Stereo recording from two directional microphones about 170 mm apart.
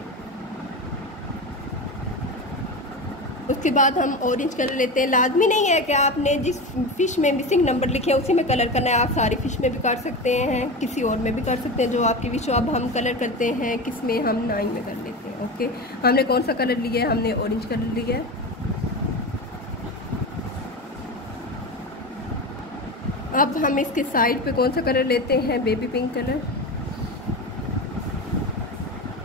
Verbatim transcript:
उसके बाद हम ऑरेंज कलर लेते हैं। लाजमी नहीं है कि आपने जिस फ़िश में मिसिंग नंबर लिखे हैं उसी में कलर करना है, आप सारी फ़िश में भी कर सकते हैं, किसी और में भी कर सकते हैं, जो आपकी विश हो। अब हम कलर करते हैं किस में, हम नाइन में कर लेते हैं। ओके, हमने कौन सा कलर लिया है, हमने ऑरेंज कलर लिया है। अब हम इसके साइड पे कौन सा कलर लेते हैं, बेबी पिंक कलर।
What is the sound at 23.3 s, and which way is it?
A woman's voice, 50° left (ahead or behind).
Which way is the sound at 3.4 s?
45° left (ahead or behind).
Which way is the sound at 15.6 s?
65° left (ahead or behind).